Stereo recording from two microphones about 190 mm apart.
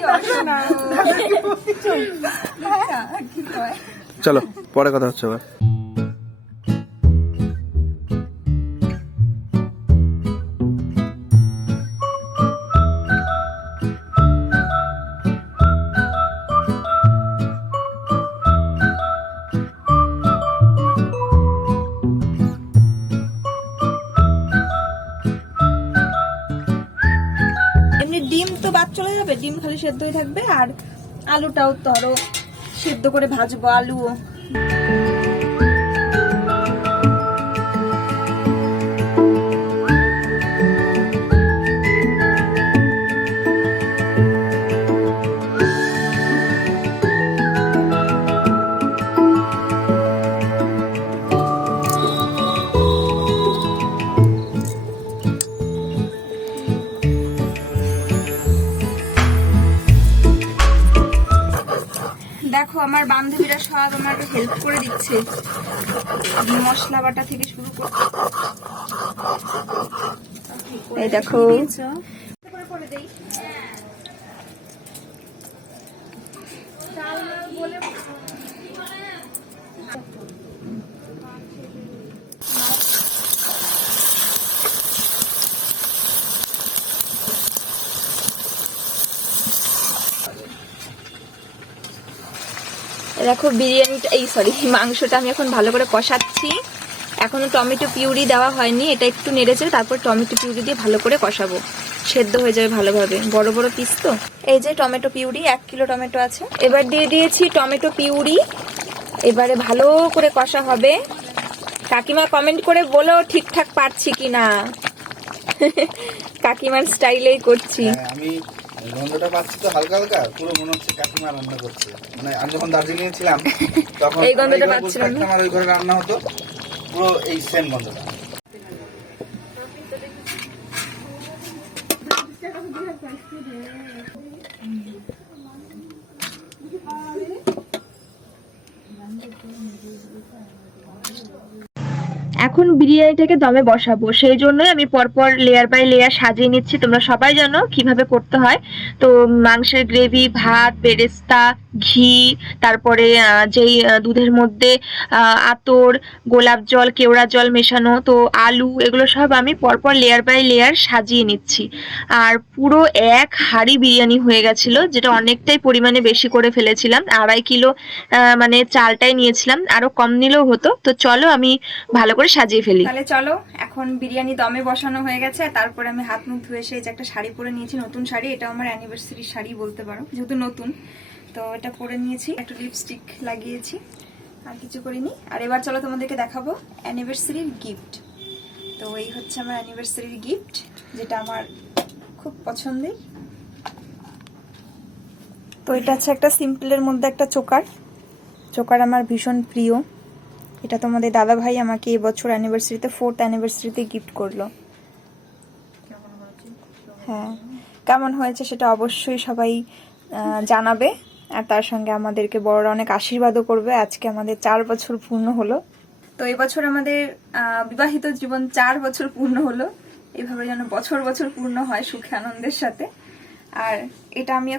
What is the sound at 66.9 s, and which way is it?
Speech, 65° right (ahead or behind).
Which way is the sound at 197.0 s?
10° left (ahead or behind).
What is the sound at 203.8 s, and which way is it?
Speech, 10° right (ahead or behind).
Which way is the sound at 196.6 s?
5° right (ahead or behind).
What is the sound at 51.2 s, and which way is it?
Music, centre (ahead or behind).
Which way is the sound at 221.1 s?
5° left (ahead or behind).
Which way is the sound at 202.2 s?
Centre (ahead or behind).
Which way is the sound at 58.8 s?
Centre (ahead or behind).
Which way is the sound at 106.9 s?
10° right (ahead or behind).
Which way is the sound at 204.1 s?
5° left (ahead or behind).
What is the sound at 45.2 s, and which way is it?
Music, centre (ahead or behind).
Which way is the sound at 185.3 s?
5° left (ahead or behind).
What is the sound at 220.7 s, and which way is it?
Speech, 20° left (ahead or behind).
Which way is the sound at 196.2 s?
10° left (ahead or behind).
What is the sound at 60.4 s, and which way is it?
Music, centre (ahead or behind).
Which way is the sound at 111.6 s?
5° right (ahead or behind).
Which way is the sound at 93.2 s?
Centre (ahead or behind).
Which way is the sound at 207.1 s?
15° left (ahead or behind).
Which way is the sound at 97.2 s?
Centre (ahead or behind).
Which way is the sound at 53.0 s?
Centre (ahead or behind).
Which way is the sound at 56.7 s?
Centre (ahead or behind).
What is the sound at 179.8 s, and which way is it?
Speech, 5° right (ahead or behind).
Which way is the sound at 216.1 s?
10° left (ahead or behind).